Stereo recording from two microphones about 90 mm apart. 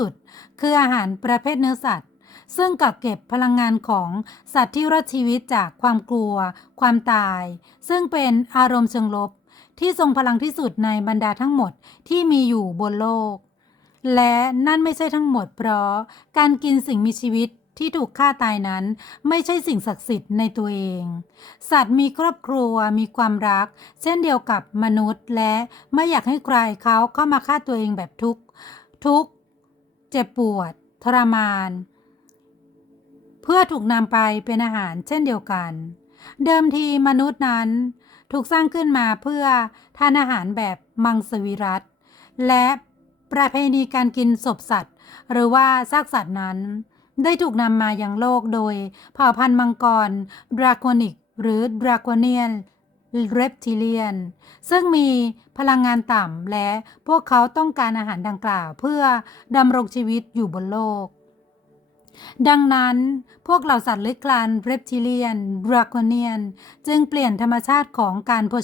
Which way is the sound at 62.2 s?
50° left (ahead or behind).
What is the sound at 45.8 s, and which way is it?
A woman's voice, 40° left (ahead or behind).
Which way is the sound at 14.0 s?
35° left (ahead or behind).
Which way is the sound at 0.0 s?
40° left (ahead or behind).